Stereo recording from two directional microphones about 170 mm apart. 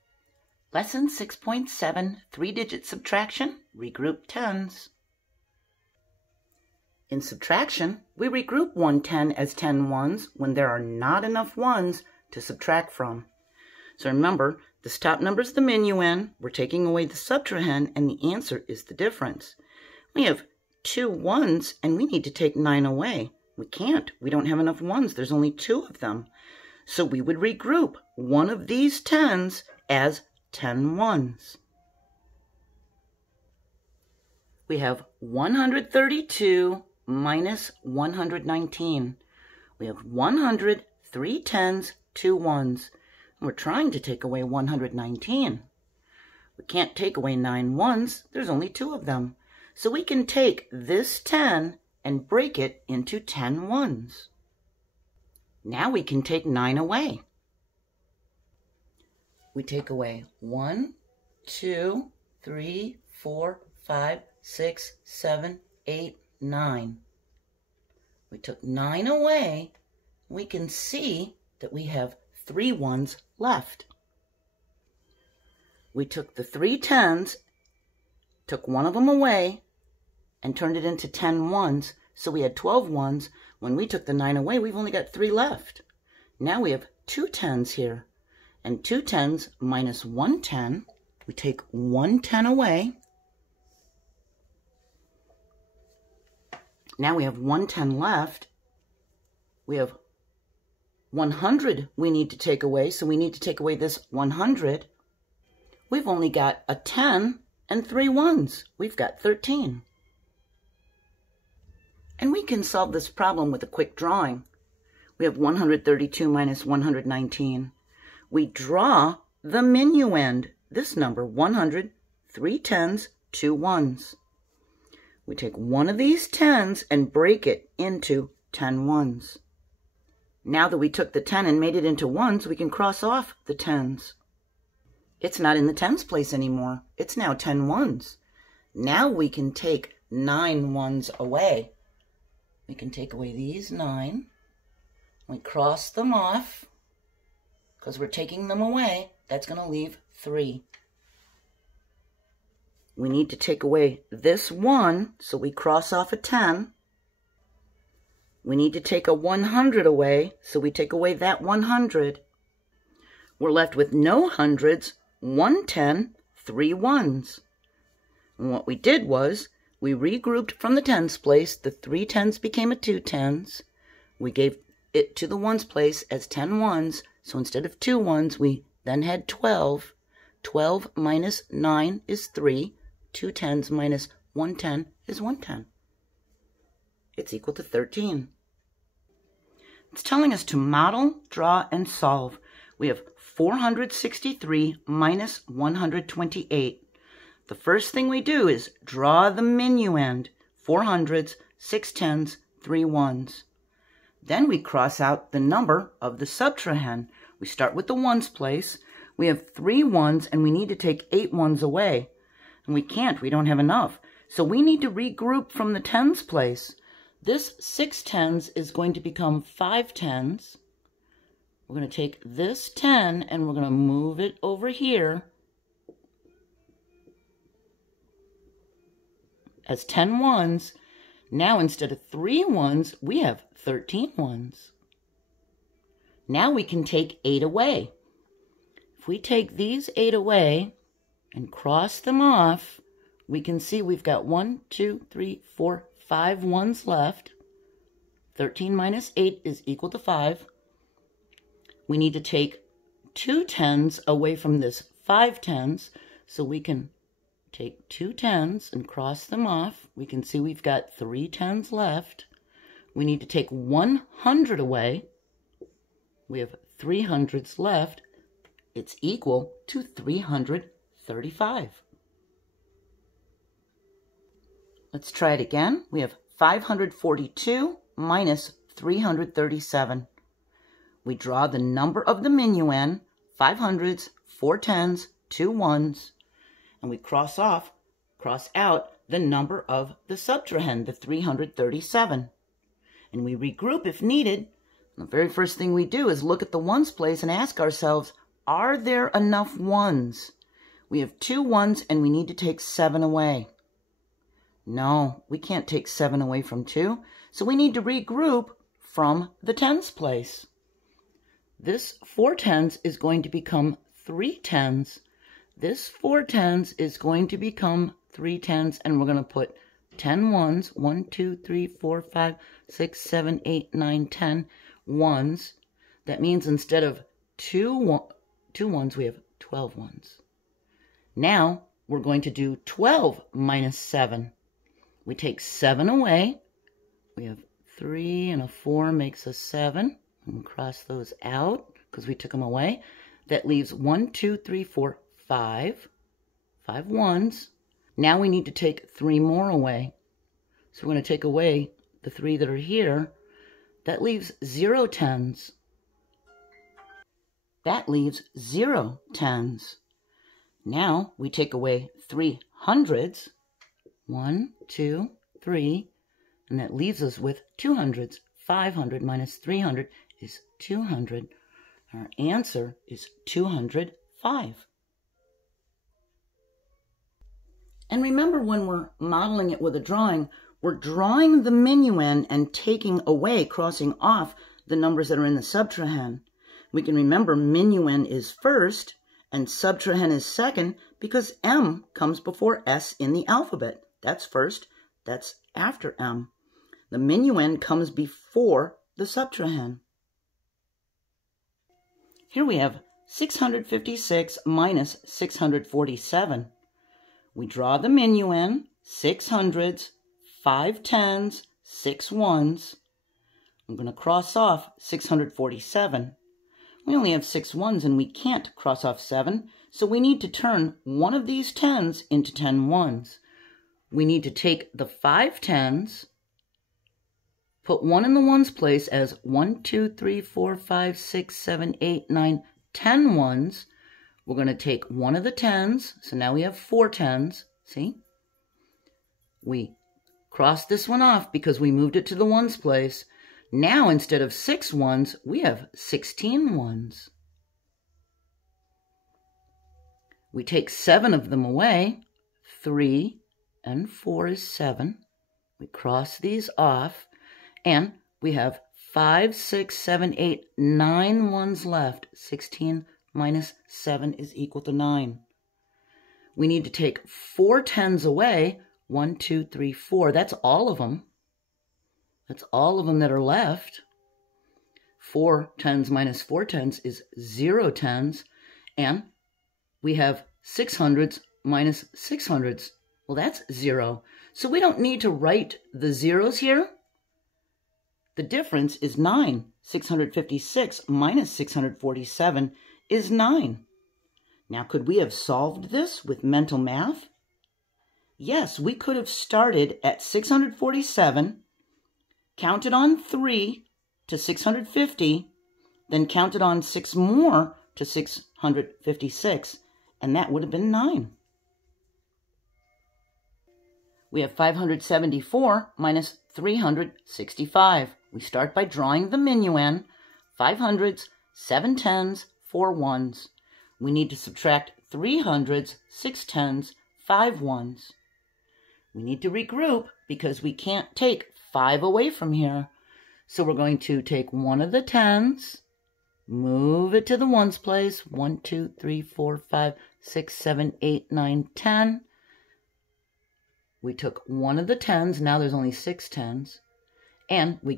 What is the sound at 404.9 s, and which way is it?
Speech, 35° left (ahead or behind).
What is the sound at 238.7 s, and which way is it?
Speech, 45° left (ahead or behind).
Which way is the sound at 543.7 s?
60° left (ahead or behind).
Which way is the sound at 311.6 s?
55° left (ahead or behind).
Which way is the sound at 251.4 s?
40° left (ahead or behind).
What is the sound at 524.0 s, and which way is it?
Speech, 35° left (ahead or behind).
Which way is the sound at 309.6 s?
35° left (ahead or behind).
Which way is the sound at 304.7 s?
25° left (ahead or behind).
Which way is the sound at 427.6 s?
60° left (ahead or behind).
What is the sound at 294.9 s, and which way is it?
Speech, 25° left (ahead or behind).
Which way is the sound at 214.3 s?
10° left (ahead or behind).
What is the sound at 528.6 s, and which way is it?
Speech, 45° left (ahead or behind).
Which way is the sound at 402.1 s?
35° left (ahead or behind).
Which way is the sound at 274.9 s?
25° left (ahead or behind).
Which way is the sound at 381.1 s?
25° left (ahead or behind).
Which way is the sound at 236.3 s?
35° left (ahead or behind).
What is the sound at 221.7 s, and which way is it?
Speech, 40° left (ahead or behind).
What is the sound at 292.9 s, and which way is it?
Speech, 45° left (ahead or behind).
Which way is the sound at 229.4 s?
40° left (ahead or behind).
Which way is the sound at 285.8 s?
30° left (ahead or behind).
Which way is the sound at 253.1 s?
40° left (ahead or behind).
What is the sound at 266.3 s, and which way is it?
Speech, 45° left (ahead or behind).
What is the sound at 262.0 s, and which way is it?
Speech, 45° left (ahead or behind).